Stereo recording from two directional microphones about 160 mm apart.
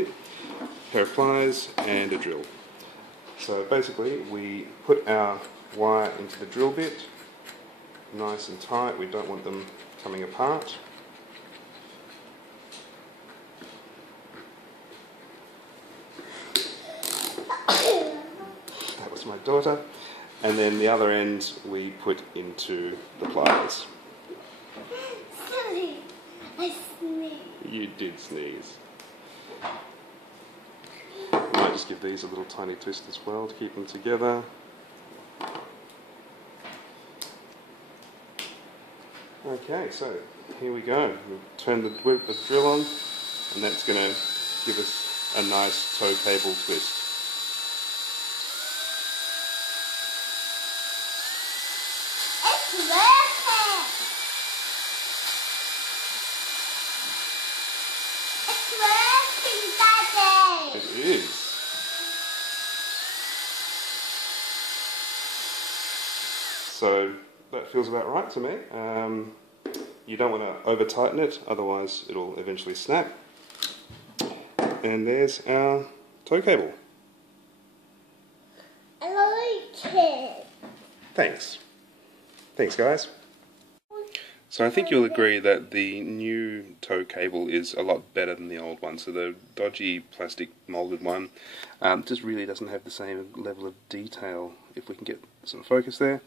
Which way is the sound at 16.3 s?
Centre (ahead or behind).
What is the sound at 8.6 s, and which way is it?
Speech, 25° right (ahead or behind).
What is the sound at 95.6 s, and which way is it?
Speech, 10° right (ahead or behind).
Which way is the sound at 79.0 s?
30° right (ahead or behind).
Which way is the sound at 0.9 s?
45° right (ahead or behind).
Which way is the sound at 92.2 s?
10° right (ahead or behind).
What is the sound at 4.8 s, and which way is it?
Speech, 25° right (ahead or behind).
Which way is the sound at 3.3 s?
45° right (ahead or behind).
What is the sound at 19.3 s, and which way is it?
Speech, 40° right (ahead or behind).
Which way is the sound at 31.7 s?
35° right (ahead or behind).